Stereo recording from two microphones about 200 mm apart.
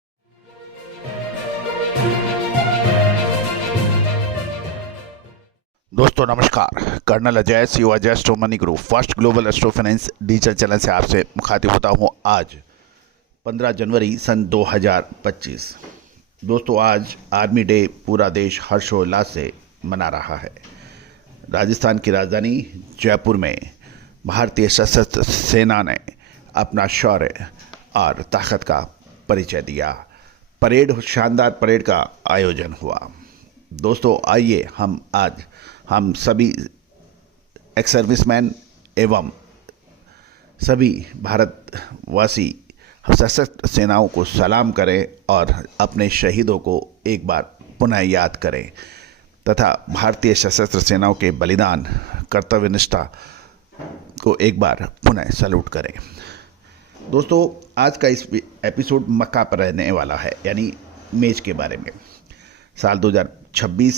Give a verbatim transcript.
दोस्तों नमस्कार, colonel Ajay Shivaji astro money group first global astro finance digital channel से आपसे मुखातिब होता हूं। आज पंद्रह जनवरी सन दो हज़ार पच्चीस। दोस्तों आज आर्मी डे पूरा देश हर्षोल्लास से मना रहा है। राजस्थान की राजधानी जयपुर में भारतीय सशस्त्र सेना ने अपना शौर्य और ताकत का परिचय दिया। परेड शानदार परेड का आयोजन हुआ। दोस्तों आइए हम आज हम सभी एक्स सर्विसमैन एवं सभी भारतवासी सशस्त्र सेनाओं को सलाम करें और अपने शहीदों को एक बार पुनः याद करें तथा भारतीय सशस्त्र सेनाओं के बलिदान कर्तव्यनिष्ठा को एक बार पुनः सैल्यूट करें। दोस्तों आज का इस एपिसोड मक्का पर रहने वाला है, यानी मैच के बारे में। साल दो हज़ार छब्बीस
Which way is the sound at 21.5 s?
55° right (ahead or behind).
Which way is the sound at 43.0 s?
60° right (ahead or behind).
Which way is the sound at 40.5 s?
50° right (ahead or behind).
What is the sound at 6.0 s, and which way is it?
Speech, 50° right (ahead or behind).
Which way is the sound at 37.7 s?
55° right (ahead or behind).